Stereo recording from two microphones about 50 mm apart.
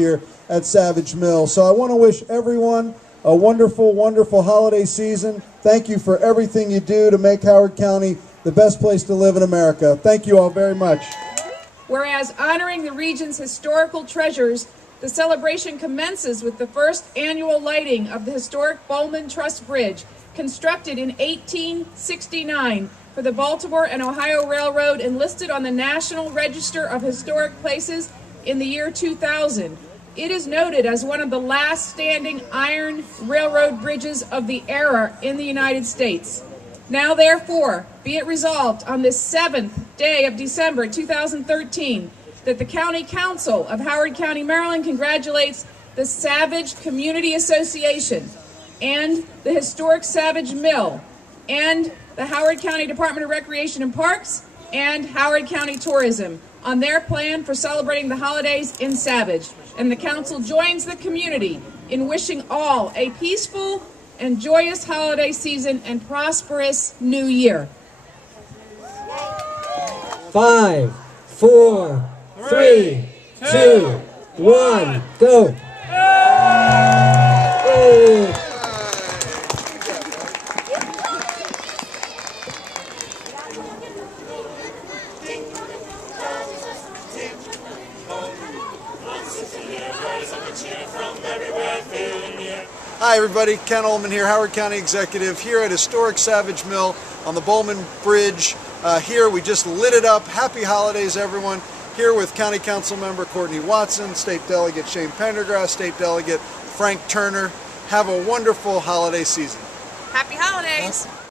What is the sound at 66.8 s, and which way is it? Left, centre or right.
Speech, centre.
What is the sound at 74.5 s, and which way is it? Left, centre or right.
Speech, centre.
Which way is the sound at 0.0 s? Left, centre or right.
Centre.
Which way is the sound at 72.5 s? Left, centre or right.
Centre.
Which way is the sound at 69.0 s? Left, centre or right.
Right.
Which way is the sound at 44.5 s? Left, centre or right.
Centre.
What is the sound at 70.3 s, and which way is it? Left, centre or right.
Speech, centre.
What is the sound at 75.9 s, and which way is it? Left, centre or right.
Music, left.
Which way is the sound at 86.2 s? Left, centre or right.
Centre.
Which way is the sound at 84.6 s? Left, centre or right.
Left.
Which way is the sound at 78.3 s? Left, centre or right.
Centre.